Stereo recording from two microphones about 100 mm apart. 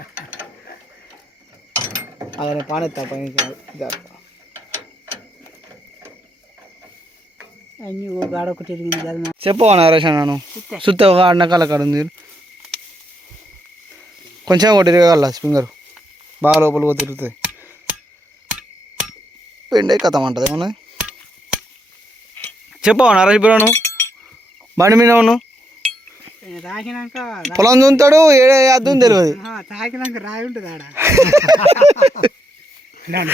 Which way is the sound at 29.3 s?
Centre (ahead or behind).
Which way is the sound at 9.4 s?
80° right.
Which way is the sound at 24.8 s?
35° right (ahead or behind).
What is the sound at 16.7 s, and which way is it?
Speech, 20° right (ahead or behind).